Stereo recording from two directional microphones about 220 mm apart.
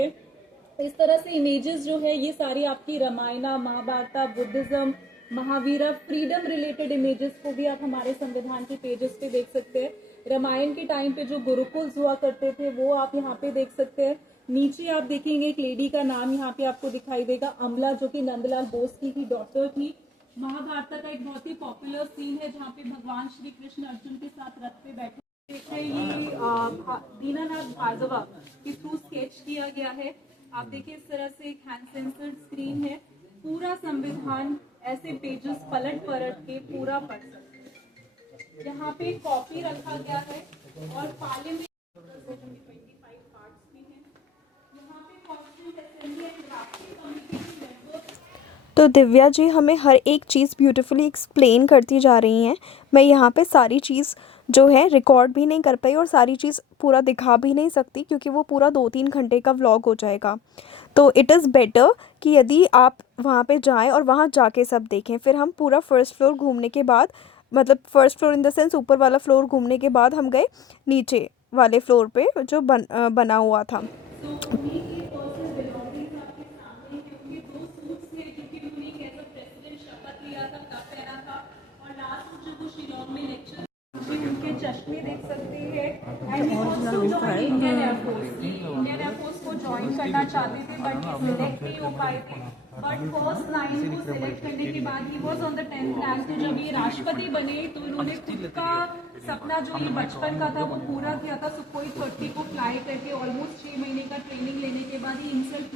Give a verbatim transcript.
इस तरह से इमेजेस जो है ये सारी आपकी Ramayan, Mahabharat, Buddhism, Mahavira, freedom related images को भी आप हमारे संविधान के पेजेस पे देख सकते हैं। रामायण के टाइम पे जो गुरुकुल्स हुआ करते थे वो आप यहाँ पे देख सकते हैं। नीचे आप देखेंगे एक लेडी का नाम यहाँ पे आपको दिखाई देगा, अमला, जो कि नंदलाल बोस की ही डॉटर थी। महाभारत का एक बहुत ही पॉपुलर सीन है जहाँ पे भगवान श्री कृष्ण अर्जुन के साथ रथ पे बैठे हैं। ये दीनानाथ भार्गवा के थ्रू स्केच किया गया है। आप देखिए इस तरह से एक हैंड सेंसर्ड स्क्रीन है। पूरा संविधान ऐसे पेजेस पलट पलट के पूरा पढ़ सकते हैं। यहाँ पे कॉपी रखा गया है और पार्लियामेंट तो दिव्या जी हमें हर एक चीज़ ब्यूटीफुली एक्सप्लेन करती जा रही हैं। मैं यहाँ पे सारी चीज़ जो है रिकॉर्ड भी नहीं कर पाई और सारी चीज़ पूरा दिखा भी नहीं सकती क्योंकि वो पूरा दो तीन घंटे का व्लॉग हो जाएगा। तो इट इज़ बेटर कि यदि आप वहाँ पे जाएं और वहाँ जाके सब देखें। फिर हम पूरा फर्स्ट फ्लोर घूमने के बाद, मतलब first floor in the sense ऊपर वाला फ्लोर घूमने के बाद हम गए नीचे वाले फ्लोर पे जो बन बना हुआ था। उनके चश्मे देख सकते हैं एंड ऑल्सो जो है इंडियन एयरफोर्स इंडियन एयरफोर्स को ज्वाइन करना चाहते थे बट सिलेक्ट नहीं हो पाए थे। बट फर्स्ट लाइन को सिलेक्ट करने के बाद he was on the tenth rank. तो जब ये राष्ट्रपति बने तो उन्होंने खुद का सपना जो ये बचपन का था वो पूरा किया था। सुखोई थर्टी को फ्लाई करके ऑलमोस्ट छह महीने का ट्रेनिंग लेने के बाद ही इंसल्ट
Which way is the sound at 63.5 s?
25° left (ahead or behind).